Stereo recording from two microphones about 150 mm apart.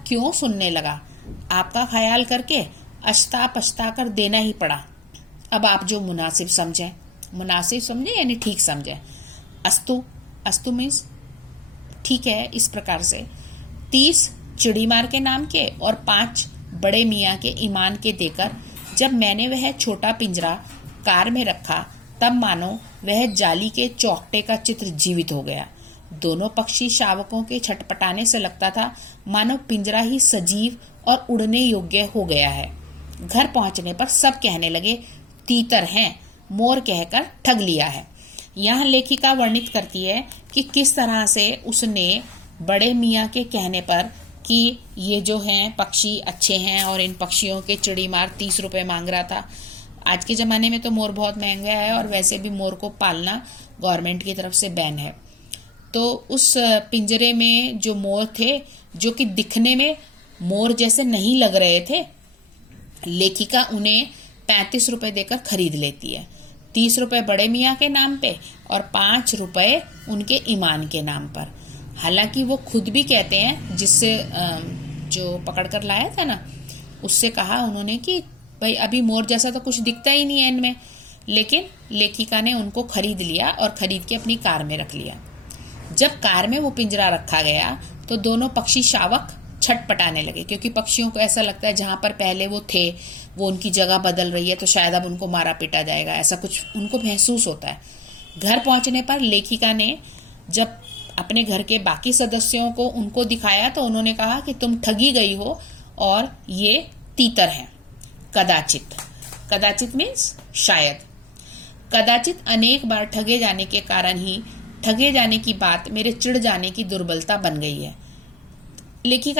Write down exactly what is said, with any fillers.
क्यों सुनने लगा? आपका ख्याल करके अछता पछता कर देना ही पड़ा। अब आप जो मुनासिब समझें। मुनासिब समझे यानी ठीक समझे। अस्तु, अस्तु मीन्स ठीक है। इस प्रकार से तीस चिड़ीमार के नाम के और पांच बड़े मियाँ के ईमान के देकर जब मैंने वह छोटा पिंजरा कार में रखा तब मानो वह जाली के चौकटे का चित्र जीवित हो गया। दोनों पक्षी शावकों के छटपटाने से लगता था मानो पिंजरा ही सजीव और उड़ने योग्य हो गया है। घर पहुंचने पर सब कहने लगे तीतर हैं, मोर कहकर ठग लिया है। यहाँ लेखिका वर्णित करती है कि किस तरह से उसने बड़े मियाँ के कहने पर कि ये जो हैं पक्षी अच्छे हैं और इन पक्षियों के चिड़ीमार तीस रुपए मांग रहा था। आज के ज़माने में तो मोर बहुत महंगा है और वैसे भी मोर को पालना गवर्नमेंट की तरफ से बैन है। तो उस पिंजरे में जो मोर थे, जो कि दिखने में मोर जैसे नहीं लग रहे थे, लेखिका उन्हें पैंतीस रुपए देकर खरीद लेती है। तीस रुपए बड़े मियाँ के नाम पे और पाँच रुपए उनके ईमान के नाम पर। हालांकि वो खुद भी कहते हैं, जिससे जो पकड़ कर लाया था ना, उससे कहा उन्होंने कि भाई अभी मोर जैसा तो कुछ दिखता ही नहीं है इनमें, लेकिन लेखिका ने उनको खरीद लिया और खरीद के अपनी कार में रख लिया। जब कार में वो पिंजरा रखा गया तो दोनों पक्षी शावक छटपटाने लगे, क्योंकि पक्षियों को ऐसा लगता है जहां पर पहले वो थे वो उनकी जगह बदल रही है तो शायद अब उनको मारा पीटा जाएगा, ऐसा कुछ उनको महसूस होता है। घर पहुंचने पर लेखिका ने जब अपने घर के बाकी सदस्यों को उनको दिखाया तो उन्होंने कहा कि तुम ठगी गई हो और ये तीतर हैं। कदाचित, कदाचित मीन्स शायद। कदाचित अनेक बार ठगे जाने के कारण ही ठगे जाने की बात मेरे चिढ़ जाने की दुर्बलता बन गई है। लेखिका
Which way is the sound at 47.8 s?
40° right (ahead or behind).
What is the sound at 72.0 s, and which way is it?
A woman's voice, 50° right (ahead or behind).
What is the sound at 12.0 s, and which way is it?
A woman's voice, 50° right (ahead or behind).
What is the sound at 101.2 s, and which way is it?
A woman's voice, 45° right (ahead or behind).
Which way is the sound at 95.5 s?
50° right (ahead or behind).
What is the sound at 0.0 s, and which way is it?
A woman's voice, 55° right (ahead or behind).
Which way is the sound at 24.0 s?
55° right (ahead or behind).